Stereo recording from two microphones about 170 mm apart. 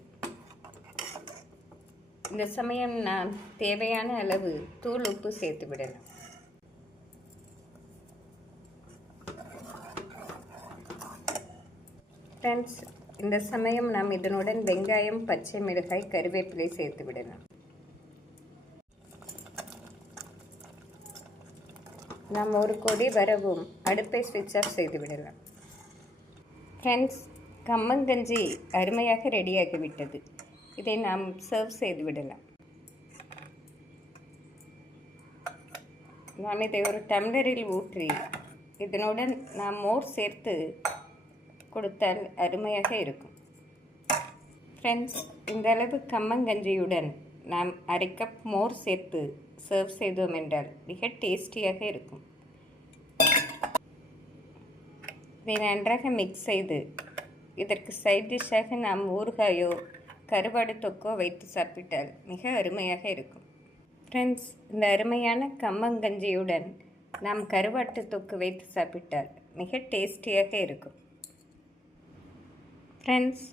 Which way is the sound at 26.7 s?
15° left (ahead or behind).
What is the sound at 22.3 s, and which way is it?
A woman's voice, 15° left (ahead or behind).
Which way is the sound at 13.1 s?
15° left (ahead or behind).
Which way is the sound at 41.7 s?
10° left (ahead or behind).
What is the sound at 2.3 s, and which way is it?
A woman's voice, 10° left (ahead or behind).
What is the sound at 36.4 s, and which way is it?
Speech, 10° left (ahead or behind).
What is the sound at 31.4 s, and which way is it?
A woman's voice, centre (ahead or behind).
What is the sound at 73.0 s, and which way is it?
Speech, centre (ahead or behind).